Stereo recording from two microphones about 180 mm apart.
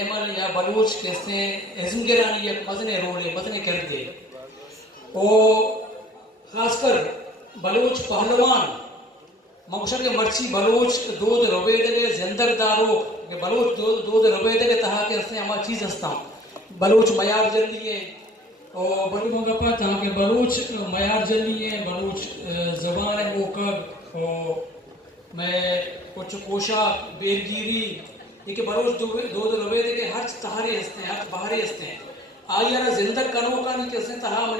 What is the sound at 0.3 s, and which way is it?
A man's voice, 25° left (ahead or behind).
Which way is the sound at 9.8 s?
20° left (ahead or behind).